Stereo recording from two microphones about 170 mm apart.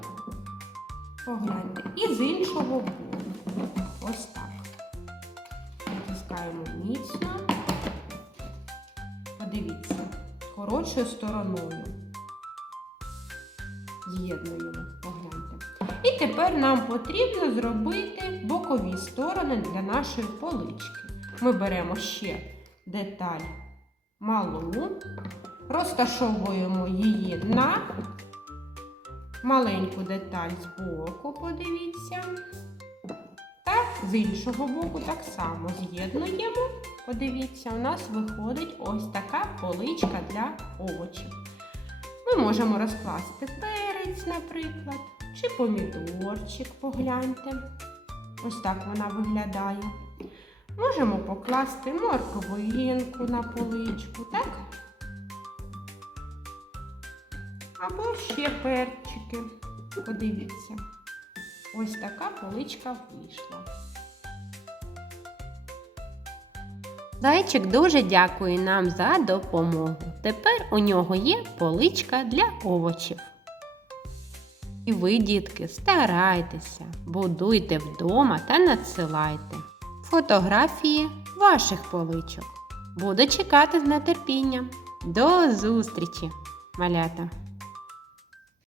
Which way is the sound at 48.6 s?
25° left (ahead or behind).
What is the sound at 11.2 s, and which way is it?
Speech, 25° left (ahead or behind).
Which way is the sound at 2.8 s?
Centre (ahead or behind).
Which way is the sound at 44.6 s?
Centre (ahead or behind).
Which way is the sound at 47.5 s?
Centre (ahead or behind).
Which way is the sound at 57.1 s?
Centre (ahead or behind).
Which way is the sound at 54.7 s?
Centre (ahead or behind).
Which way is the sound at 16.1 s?
20° left (ahead or behind).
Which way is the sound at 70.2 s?
15° right (ahead or behind).